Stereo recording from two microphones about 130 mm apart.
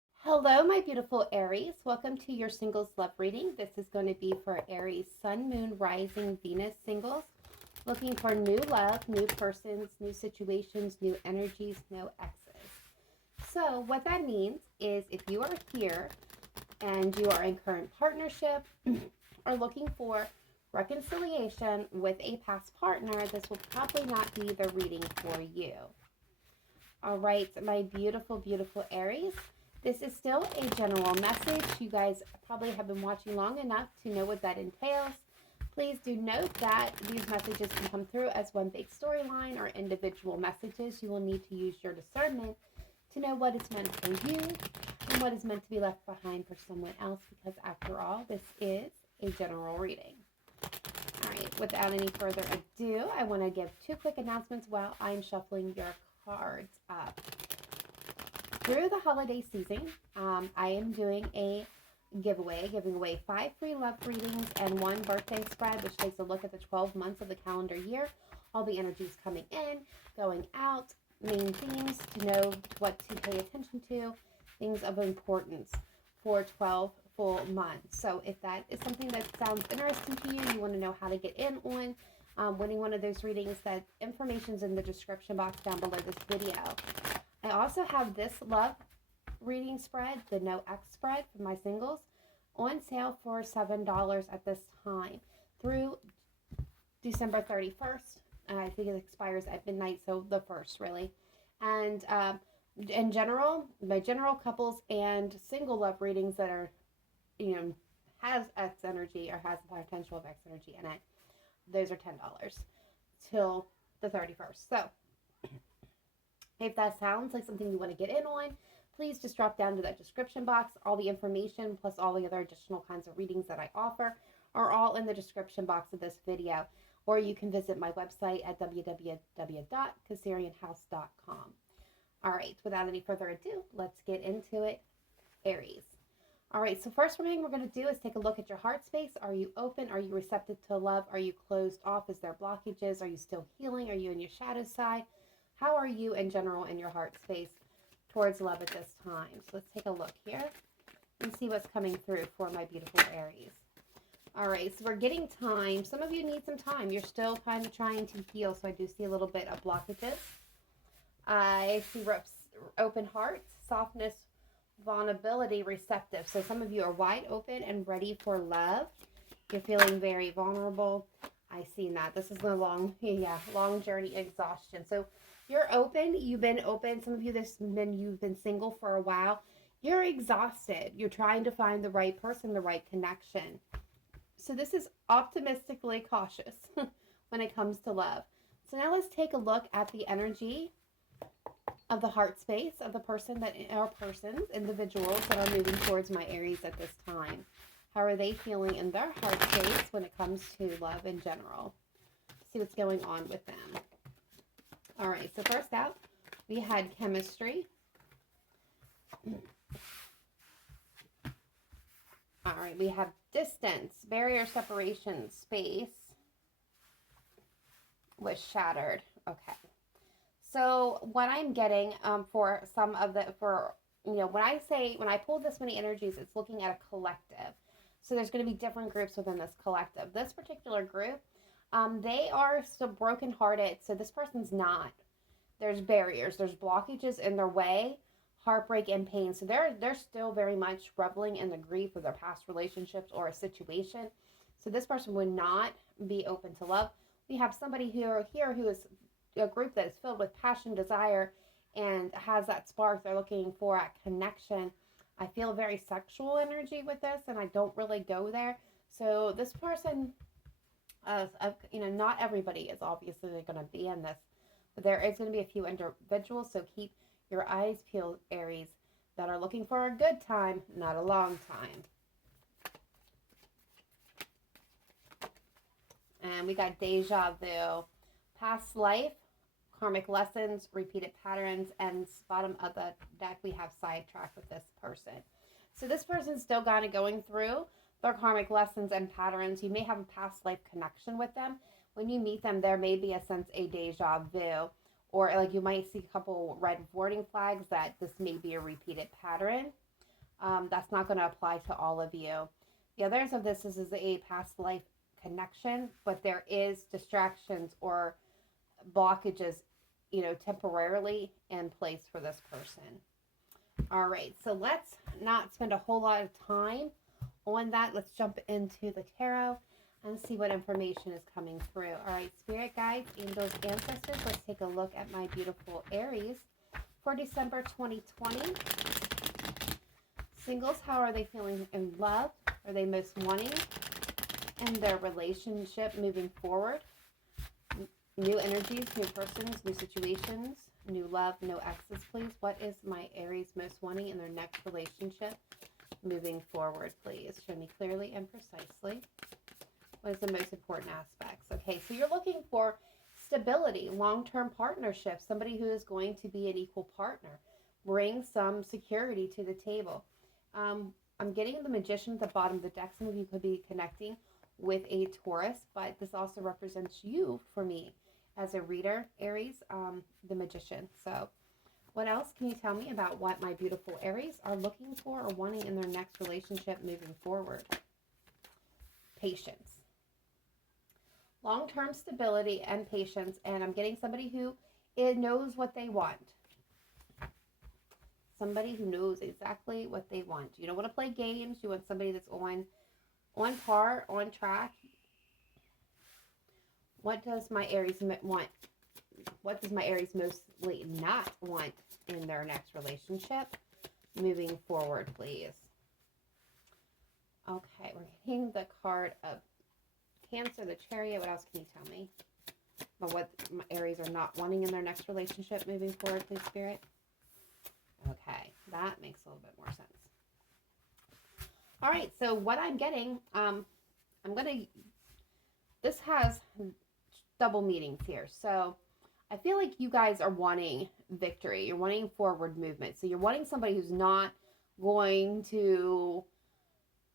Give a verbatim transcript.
Hello, my beautiful Aries. Welcome to your singles love reading. This is going to be for Aries, Sun, Moon, Rising, Venus singles. Looking for new love, new persons, new situations, new energies, no exes. So what that means is if you are here and you are in current partnership or looking for reconciliation with a past partner, this will probably not be the reading for you. All right, my beautiful, beautiful Aries. This is still a general message. You guys probably have been watching long enough to know what that entails. Please do note that these messages can come through as one big storyline or individual messages. You will need to use your discernment to know what is meant for you and what is meant to be left behind for someone else, because after all, this is a general reading. All right, without any further ado, I want to give two quick announcements while I'm shuffling your cards up. Through the holiday season, um, I am doing a giveaway, giving away five free love readings and one birthday spread, which takes a look at the twelve months of the calendar year, all the energies coming in, going out, main themes to know what to pay attention to, things of importance for twelve full months. So if that is something that sounds interesting to you, you want to know how to get in on um, winning one of those readings, that information's in the description box down below this video. I also have this love reading spread, the No X spread for my singles, on sale for seven dollars at this time through December thirty-first. Uh, I think it expires at midnight, so the first really. And um, in general, my general couples and single love readings that are, you know, has X energy or has the potential of X energy in it, those are ten dollars till the thirty-first. So if that sounds like something you want to get in on, please just drop down to that description box. All the information plus all the other additional kinds of readings that I offer are all in the description box of this video. Or you can visit my website at w w w dot kazarian house dot com. All right, without any further ado, let's get into it, Aries. All right, so first thing we're going to do is take a look at your heart space. Are you open? Are you receptive to love? Are you closed off? Is there blockages? Are you still healing? Are you in your shadow side? How are you in general in your heart space towards love at this time? So let's take a look here and see what's coming through for my beautiful Aries. All right, so we're getting time. Some of you need some time. You're still kind of trying to heal, so I do see a little bit of blockages. I see open hearts, softness, vulnerability, receptive. So some of you are wide open and ready for love. You're feeling very vulnerable. I see that. This is the long, yeah, long journey, exhaustion. So you're open. You've been open. Some of you, this been you've been single for a while. You're exhausted. You're trying to find the right person, the right connection. So this is optimistically cautious when it comes to love. So now let's take a look at the energy of the heart space of the person that are persons, individuals that are moving towards my Aries at this time. How are they feeling in their heart space when it comes to love in general? See what's going on with them. All right, so first out, we had chemistry. All right, we have distance, barrier, separation, space was shattered. Okay. So what I'm getting um, for some of the, for, you know, when I say, when I pull this many energies, it's looking at a collective. So there's going to be different groups within this collective. This particular group, um, they are so brokenhearted. So this person's not there's barriers, there's blockages in their way, heartbreak and pain. So they're they're still very much reveling in the grief of their past relationships or a situation. So this person would not be open to love. We have somebody here here who is a group that is filled with passion, desire, and has that spark they're looking for at connection. I feel very sexual energy with this, and I don't really go there. So this person, uh, you know, not everybody is obviously going to be in this, but there is going to be a few individuals. So keep your eyes peeled, Aries, that are looking for a good time, not a long time. And we got deja vu, past life, karmic lessons, repeated patterns, and bottom of the deck we have sidetracked with this person. So this person's still kind of going through their karmic lessons and patterns. You may have a past life connection with them. When you meet them, there may be a sense a deja vu, or like you might see a couple red warning flags that this may be a repeated pattern. Um, that's not going to apply to all of you. The others of this is, is a past life connection, but there is distractions or blockages, you know, temporarily in place for this person. All right, so let's not spend a whole lot of time on that. Let's jump into the tarot and see what information is coming through. All right, spirit guides, angels, ancestors, let's take a look at my beautiful Aries for December twenty twenty. Singles, how are they feeling in love? Are they most wanting in their relationship moving forward? New energies, new persons, new situations, new love, no exes, please. What is my Aries most wanting in their next relationship moving forward, please? Show me clearly and precisely. What is the most important aspects? Okay, so you're looking for stability, long-term partnership, somebody who is going to be an equal partner. Bring some security to the table. Um, I'm getting the Magician at the bottom of the deck. Some of you could be connecting with a Taurus, but this also represents you for me as a reader, Aries, um, the Magician. So what else can you tell me about what my beautiful Aries are looking for or wanting in their next relationship moving forward? Patience. Long-term stability and patience, and I'm getting somebody who it knows what they want. Somebody who knows exactly what they want. You don't want to play games. You want somebody that's on on par, on track. What does my Aries want? What does my Aries mostly not want in their next relationship moving forward, please? Okay, we're getting the card of Cancer, the Chariot. What else can you tell me about what my Aries are not wanting in their next relationship moving forward, please, Spirit? Okay, that makes a little bit more sense. All right, so what I'm getting, um, I'm going to, this has double meanings here. So I feel like you guys are wanting victory. You're wanting forward movement. So you're wanting somebody who's not going to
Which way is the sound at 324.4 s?
50° right (ahead or behind).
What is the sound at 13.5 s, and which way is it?
Speech, 50° right (ahead or behind).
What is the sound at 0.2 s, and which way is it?
Speech, 50° right (ahead or behind).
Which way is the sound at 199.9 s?
45° right (ahead or behind).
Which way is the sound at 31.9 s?
50° right (ahead or behind).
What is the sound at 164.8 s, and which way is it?
Speech, 40° right (ahead or behind).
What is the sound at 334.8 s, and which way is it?
Speech, 45° right (ahead or behind).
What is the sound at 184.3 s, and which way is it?
Speech, 50° right (ahead or behind).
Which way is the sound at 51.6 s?
45° right (ahead or behind).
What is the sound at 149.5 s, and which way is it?
Speech, 35° right (ahead or behind).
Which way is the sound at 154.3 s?
50° right (ahead or behind).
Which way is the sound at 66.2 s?
45° right (ahead or behind).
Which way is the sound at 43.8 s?
10° right (ahead or behind).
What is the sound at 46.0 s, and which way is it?
Speech, 50° right (ahead or behind).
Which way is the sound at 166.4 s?
50° right (ahead or behind).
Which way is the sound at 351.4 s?
45° right (ahead or behind).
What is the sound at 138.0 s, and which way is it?
Speech, 50° right (ahead or behind).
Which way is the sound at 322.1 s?
50° right (ahead or behind).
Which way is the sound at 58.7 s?
50° right (ahead or behind).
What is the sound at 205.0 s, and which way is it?
Speech, 55° right (ahead or behind).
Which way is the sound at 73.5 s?
50° right (ahead or behind).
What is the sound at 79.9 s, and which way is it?
Speech, 15° right (ahead or behind).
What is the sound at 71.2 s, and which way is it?
Speech, 10° right (ahead or behind).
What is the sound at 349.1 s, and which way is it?
Shuffling cards, 15° right (ahead or behind).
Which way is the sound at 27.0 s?
55° right (ahead or behind).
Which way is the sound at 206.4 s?
50° right (ahead or behind).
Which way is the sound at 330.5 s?
45° right (ahead or behind).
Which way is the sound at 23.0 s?
50° right (ahead or behind).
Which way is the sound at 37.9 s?
50° right (ahead or behind).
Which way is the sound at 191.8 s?
50° right (ahead or behind).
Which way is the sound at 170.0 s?
55° right (ahead or behind).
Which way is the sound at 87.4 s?
50° right (ahead or behind).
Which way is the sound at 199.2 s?
10° right (ahead or behind).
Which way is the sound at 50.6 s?
10° right (ahead or behind).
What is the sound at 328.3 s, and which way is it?
Shuffling cards, 5° right (ahead or behind).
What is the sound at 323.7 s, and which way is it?
Speech, 10° right (ahead or behind).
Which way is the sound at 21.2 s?
50° right (ahead or behind).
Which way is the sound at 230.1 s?
40° right (ahead or behind).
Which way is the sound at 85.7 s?
10° right (ahead or behind).